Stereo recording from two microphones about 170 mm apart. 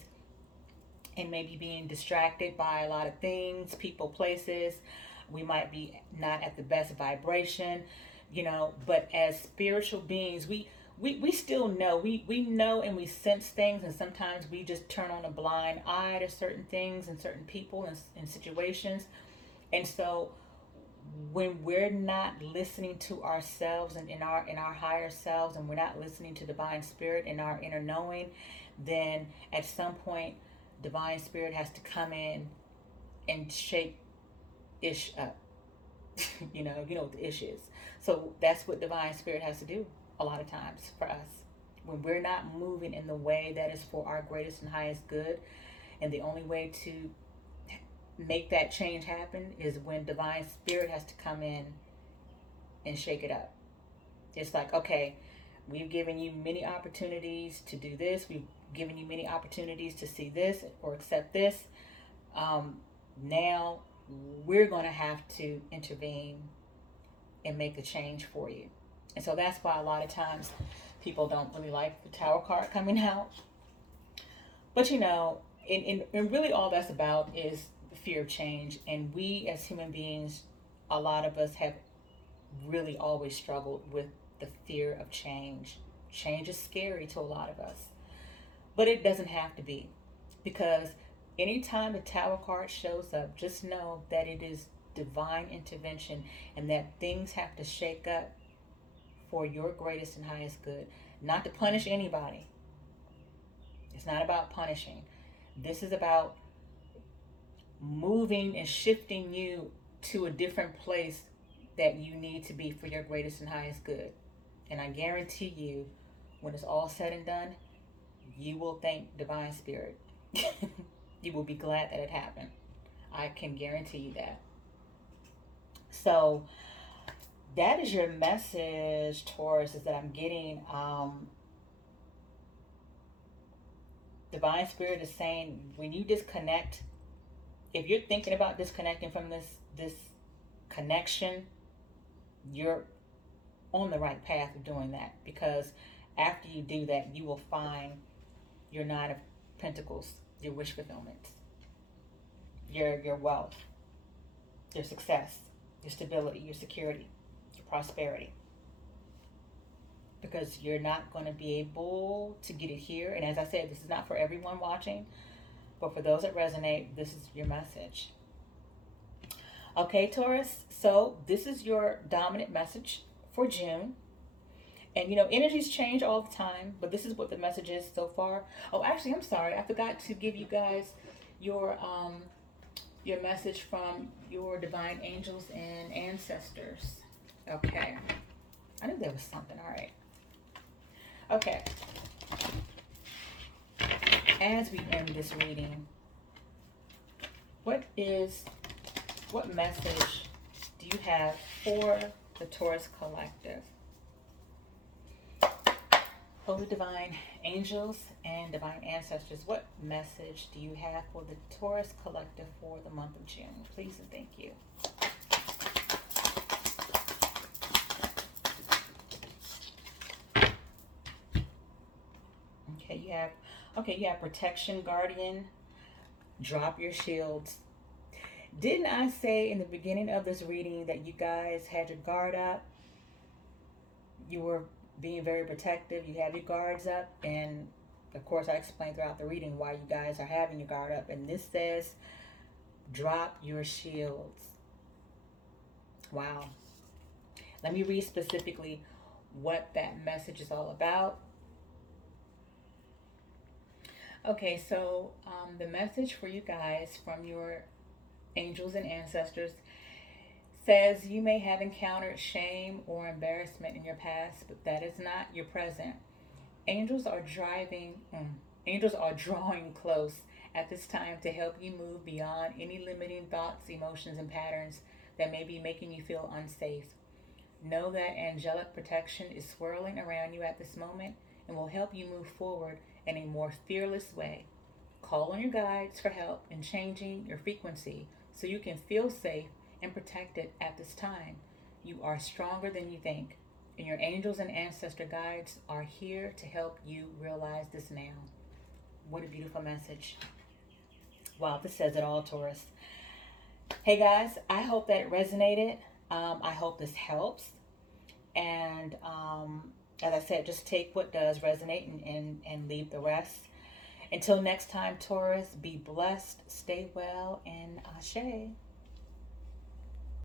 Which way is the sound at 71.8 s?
45° left (ahead or behind).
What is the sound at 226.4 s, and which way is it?
Speech, 45° left (ahead or behind).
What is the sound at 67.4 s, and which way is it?
Speech, 40° left (ahead or behind).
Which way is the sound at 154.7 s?
45° left (ahead or behind).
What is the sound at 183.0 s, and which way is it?
Speech, 55° left (ahead or behind).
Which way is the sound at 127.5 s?
40° left (ahead or behind).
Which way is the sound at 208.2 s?
40° left (ahead or behind).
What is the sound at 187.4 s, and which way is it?
Speech, 60° left (ahead or behind).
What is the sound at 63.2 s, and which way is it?
Speech, 45° left (ahead or behind).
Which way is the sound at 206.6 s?
35° left (ahead or behind).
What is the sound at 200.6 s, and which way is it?
Speech, 40° left (ahead or behind).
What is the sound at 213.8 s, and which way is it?
Speech, 40° left (ahead or behind).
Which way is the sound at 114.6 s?
45° left (ahead or behind).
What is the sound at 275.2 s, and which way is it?
A woman's voice, 45° left (ahead or behind).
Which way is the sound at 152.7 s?
40° left (ahead or behind).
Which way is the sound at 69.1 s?
45° left (ahead or behind).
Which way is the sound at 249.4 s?
55° left (ahead or behind).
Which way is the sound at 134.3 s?
40° left (ahead or behind).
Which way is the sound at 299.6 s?
45° left (ahead or behind).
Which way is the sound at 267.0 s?
50° left (ahead or behind).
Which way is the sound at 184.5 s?
65° left (ahead or behind).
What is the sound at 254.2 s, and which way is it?
A woman's voice, 50° left (ahead or behind).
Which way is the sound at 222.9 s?
45° left (ahead or behind).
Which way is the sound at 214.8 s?
30° left (ahead or behind).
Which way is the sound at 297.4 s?
45° left (ahead or behind).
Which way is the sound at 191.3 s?
40° left (ahead or behind).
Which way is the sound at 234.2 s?
40° left (ahead or behind).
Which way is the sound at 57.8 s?
45° left (ahead or behind).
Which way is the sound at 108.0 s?
40° left (ahead or behind).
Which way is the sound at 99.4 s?
40° left (ahead or behind).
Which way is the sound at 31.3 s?
45° left (ahead or behind).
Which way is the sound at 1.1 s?
40° left (ahead or behind).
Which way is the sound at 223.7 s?
45° left (ahead or behind).